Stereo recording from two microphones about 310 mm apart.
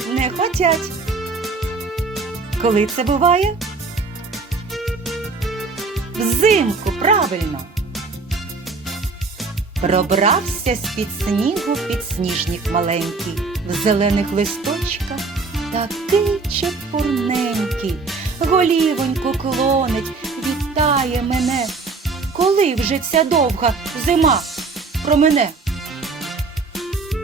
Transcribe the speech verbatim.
Не хотять. Коли це буває? Взимку, правильно. Пробрався з-під снігу підсніжник маленький, в зелених листочках такий чепурненький, голівоньку клонить, вітає мене. Коли вже ця довга зима про мене?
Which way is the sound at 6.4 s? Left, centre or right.
Right.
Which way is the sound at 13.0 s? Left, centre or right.
Centre.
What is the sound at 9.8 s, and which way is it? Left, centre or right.
Speech, right.